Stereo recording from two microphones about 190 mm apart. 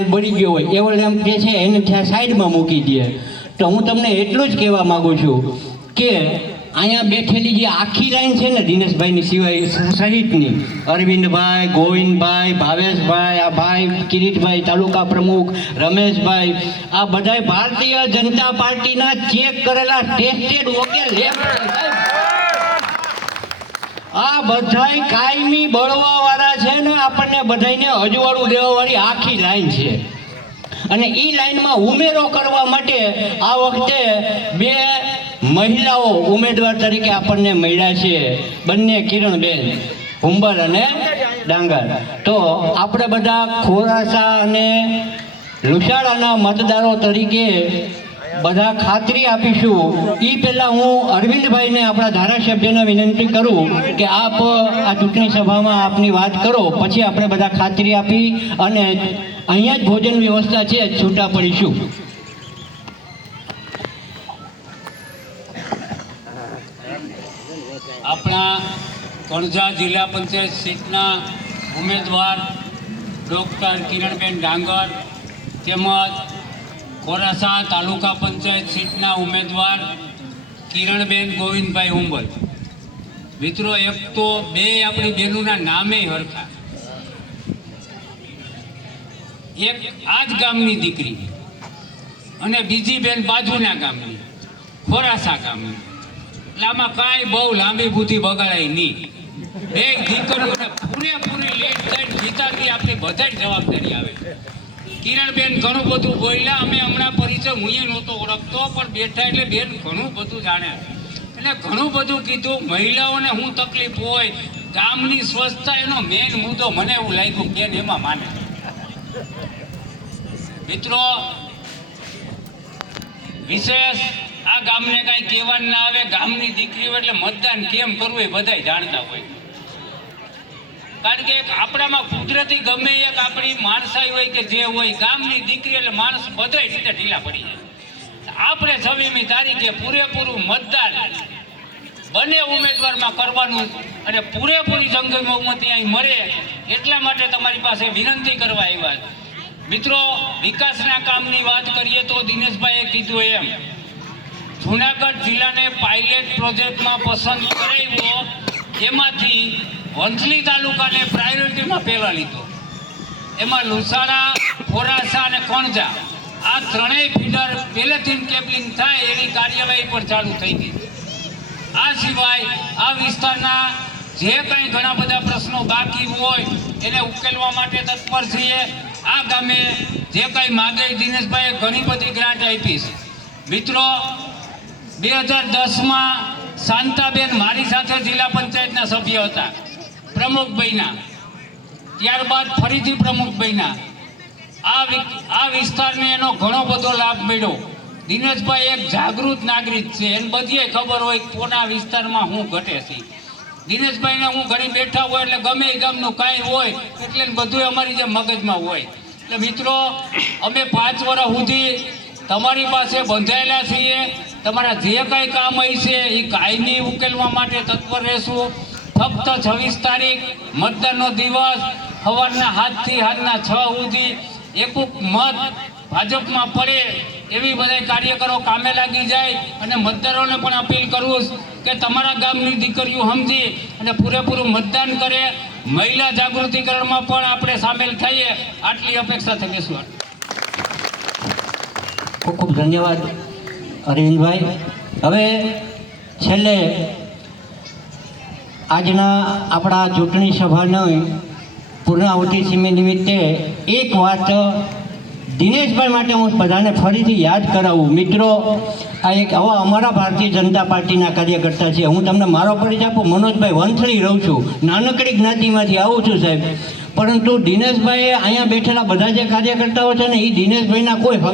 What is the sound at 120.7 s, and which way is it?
A man's voice, 25° left (ahead or behind).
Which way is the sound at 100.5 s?
60° left (ahead or behind).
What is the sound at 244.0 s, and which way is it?
A man's voice, 30° left (ahead or behind).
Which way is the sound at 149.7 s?
35° left (ahead or behind).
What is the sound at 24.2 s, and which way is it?
A man's voice, 25° right (ahead or behind).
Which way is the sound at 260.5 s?
30° left (ahead or behind).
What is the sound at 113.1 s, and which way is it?
A man's voice, 30° left (ahead or behind).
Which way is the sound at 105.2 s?
25° left (ahead or behind).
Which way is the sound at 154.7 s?
30° left (ahead or behind).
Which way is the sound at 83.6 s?
30° left (ahead or behind).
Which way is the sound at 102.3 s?
30° left (ahead or behind).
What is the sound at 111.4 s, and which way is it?
A man's voice, 25° left (ahead or behind).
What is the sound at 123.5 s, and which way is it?
A man's voice, 30° left (ahead or behind).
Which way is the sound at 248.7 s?
25° left (ahead or behind).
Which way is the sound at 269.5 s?
25° right (ahead or behind).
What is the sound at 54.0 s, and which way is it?
A man's voice, 25° right (ahead or behind).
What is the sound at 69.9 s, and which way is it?
Music, 30° left (ahead or behind).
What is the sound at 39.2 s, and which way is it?
A man's voice, 25° right (ahead or behind).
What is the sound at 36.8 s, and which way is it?
A man's voice, 30° left (ahead or behind).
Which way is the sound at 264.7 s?
30° left (ahead or behind).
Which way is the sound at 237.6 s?
25° left (ahead or behind).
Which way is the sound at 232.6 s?
25° left (ahead or behind).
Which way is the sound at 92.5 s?
30° left (ahead or behind).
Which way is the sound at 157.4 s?
20° left (ahead or behind).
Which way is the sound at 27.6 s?
25° right (ahead or behind).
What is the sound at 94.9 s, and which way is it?
A man's voice, 30° left (ahead or behind).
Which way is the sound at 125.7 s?
30° left (ahead or behind).